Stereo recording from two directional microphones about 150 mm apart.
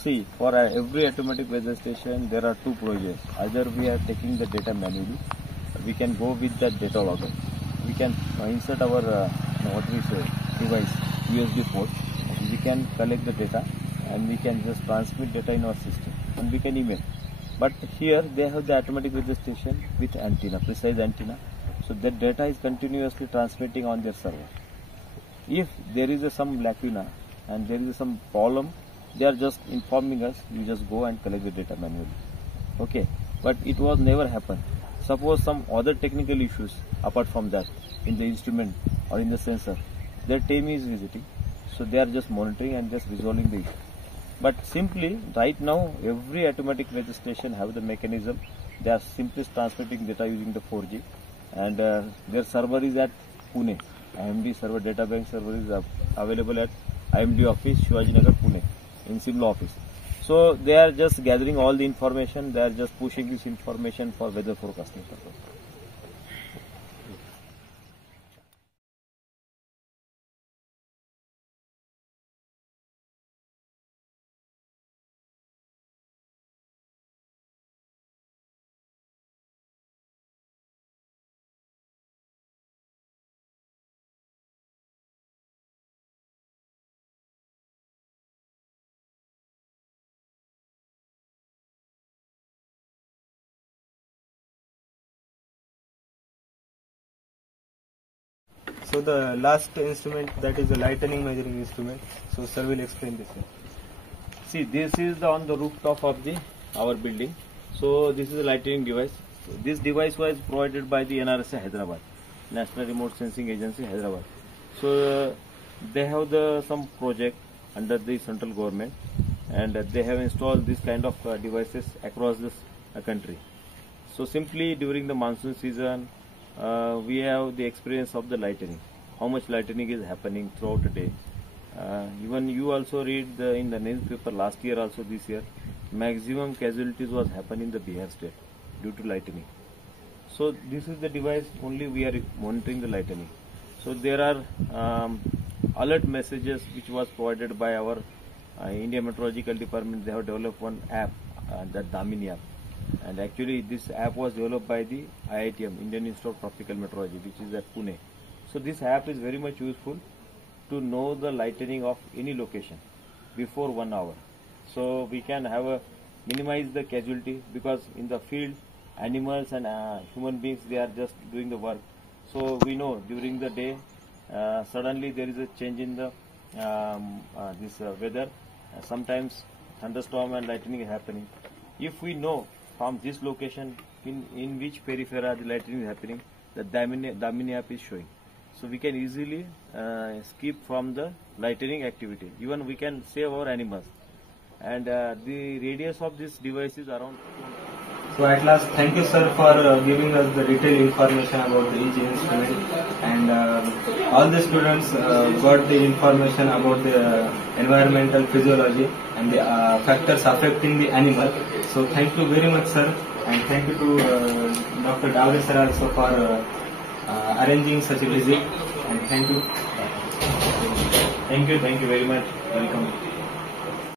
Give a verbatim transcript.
See, for every automatic weather station, there are two procedures. Either we are taking the data manually, we can go with the data logger. We can uh, insert our uh, what we say device U S B port. We can collect the data and we can just transmit data in our system and we can email. But here they have the automatic weather station with antenna, precise antenna. So that data is continuously transmitting on their server. If there is a some lacuna and there is some problem, they are just informing us. You just go and collect the data manually. Okay, but it was never happened. Suppose some other technical issues apart from that in the instrument or in the sensor, their team is visiting, so they are just monitoring and just resolving the issue. But simply right now every automatic weather station have the mechanism. They are simply transmitting data using the four G, and uh, their server is at Pune. I M D server, data bank server is uh, available at I M D office, Shivajinagar, Pune, in Simla office. So they are just gathering all the information. They are just pushing this information for weather forecasting purpose. So the last instrument, that is the lightning measuring instrument. So sir will explain this one. See, this is the on the rooftop of the our building. So this is a lightning device. So this device was provided by the N R S A Hyderabad, National Remote Sensing Agency Hyderabad. So uh, they have the some project under the central government, and uh, they have installed this kind of uh, devices across this uh, country. So simply during the monsoon season, Uh, we have the experience of the lightning, how much lightning is happening throughout the day. Uh, even you also read the, in the newspaper last year also this year, maximum casualties was happening in the Bihar state due to lightning. So this is the device, only we are monitoring the lightning. So there are um, alert messages which was provided by our uh, India Meteorological Department. They have developed one app, uh, that Damini app. And actually this app was developed by the I I T M, Indian Institute of Tropical Meteorology, which is at Pune. So this app is very much useful to know the lightning of any location before one hour. So we can have a minimize the casualty, because in the field animals and uh, human beings, they are just doing the work. So we know during the day uh, suddenly there is a change in the um, uh, this uh, weather. Uh, sometimes thunderstorm and lightning is happening. If we know from this location in, in which periphery the lightning is happening, the Damini, Damini app is showing. So we can easily uh, skip from the lightning activity. Even we can save our animals. And uh, the radius of this device is around. So at last, thank you sir for uh, giving us the detailed information about the each instrument. And uh, all the students uh, got the information about the environmental physiology and the uh, factors affecting the animal. So thank you very much sir, and thank you to uh, Doctor Davre sir also for uh, uh, arranging such a visit, and thank you. Thank you, thank you very much. Welcome.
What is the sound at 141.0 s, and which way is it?
Speech, 10° right (ahead or behind).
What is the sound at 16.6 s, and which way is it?
Speech, 40° left (ahead or behind).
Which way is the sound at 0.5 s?
40° left (ahead or behind).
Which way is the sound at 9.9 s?
10° right (ahead or behind).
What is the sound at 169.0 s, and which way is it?
Speech, 10° right (ahead or behind).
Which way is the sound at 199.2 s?
20° left (ahead or behind).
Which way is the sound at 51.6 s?
35° left (ahead or behind).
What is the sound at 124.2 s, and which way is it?
Speech, 5° right (ahead or behind).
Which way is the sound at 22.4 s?
40° left (ahead or behind).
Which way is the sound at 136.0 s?
5° right (ahead or behind).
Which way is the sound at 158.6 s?
5° right (ahead or behind).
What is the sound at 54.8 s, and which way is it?
Speech, 35° left (ahead or behind).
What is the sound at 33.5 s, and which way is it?
Speech, 40° left (ahead or behind).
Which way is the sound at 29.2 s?
40° left (ahead or behind).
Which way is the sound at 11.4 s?
45° right (ahead or behind).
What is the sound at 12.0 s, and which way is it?
Insect, 55° right (ahead or behind).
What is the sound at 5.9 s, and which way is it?
Speech, 45° left (ahead or behind).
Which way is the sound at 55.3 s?
25° left (ahead or behind).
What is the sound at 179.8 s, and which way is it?
Speech, centre (ahead or behind).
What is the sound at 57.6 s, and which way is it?
Speech, 50° left (ahead or behind).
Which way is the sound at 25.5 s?
40° left (ahead or behind).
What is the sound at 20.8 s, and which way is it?
Speech, 40° left (ahead or behind).